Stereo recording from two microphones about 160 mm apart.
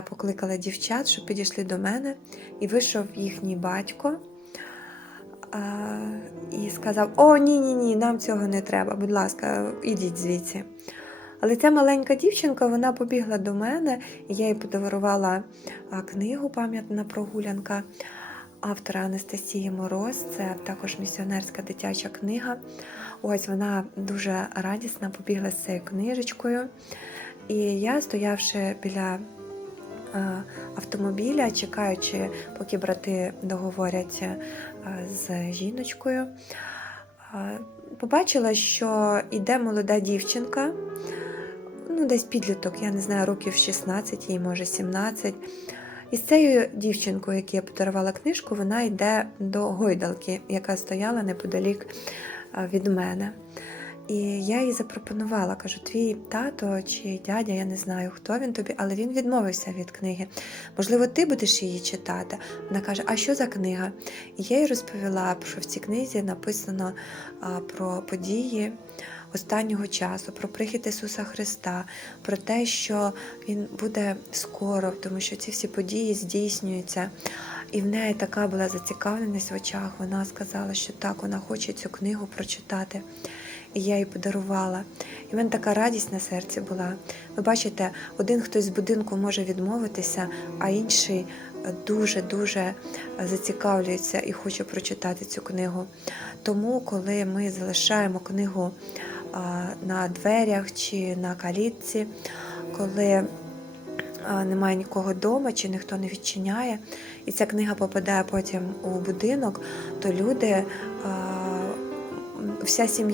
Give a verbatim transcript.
Покликала дівчат, щоб підійшли до мене, і вийшов їхній батько а, і сказав: «О, ні-ні-ні, нам цього не треба, будь ласка, ідіть звідси». Але ця маленька дівчинка, вона побігла до мене, і я їй подарувала книгу «Пам'ятна прогулянка» автора Анастасії Мороз. Це також місіонерська дитяча книга. Ось вона дуже радісна побігла з цією книжечкою. І я, стоявши біля автомобіля, чекаючи, поки брати договорять з жіночкою, побачила, що йде молода дівчинка, ну десь підліток, я не знаю, років шістнадцять, їй може сімнадцять. І з цією дівчинкою, якій я подарувала книжку, вона йде до гойдалки, яка стояла неподалік від мене. І я їй запропонувала, кажу: твій тато чи дядя, я не знаю, хто він тобі, але він відмовився від книги. Можливо, ти будеш її читати? Вона каже: а що за книга? І я їй розповіла, що в цій книзі написано про події останнього часу, про прихід Ісуса Христа, про те, що Він буде скоро, тому що ці всі події здійснюються. І в неї така була зацікавленість в очах. Вона сказала, що так, вона хоче цю книгу прочитати. І я їй подарувала. І в мене така радість на серці була. Ви бачите, один хтось з будинку може відмовитися, а інший дуже-дуже зацікавлюється і хоче прочитати цю книгу. Тому, коли ми залишаємо книгу на дверях чи на калітці, коли немає нікого вдома, чи ніхто не відчиняє, і ця книга попадає потім у будинок, то люди, вся сім'я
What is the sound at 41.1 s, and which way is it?
Music, 15° left (ahead or behind).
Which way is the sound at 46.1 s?
10° left (ahead or behind).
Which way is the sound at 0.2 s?
20° left (ahead or behind).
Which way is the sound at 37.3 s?
10° left (ahead or behind).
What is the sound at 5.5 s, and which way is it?
Speech, 10° left (ahead or behind).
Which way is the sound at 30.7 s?
15° left (ahead or behind).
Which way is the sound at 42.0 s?
15° left (ahead or behind).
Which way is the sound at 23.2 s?
10° left (ahead or behind).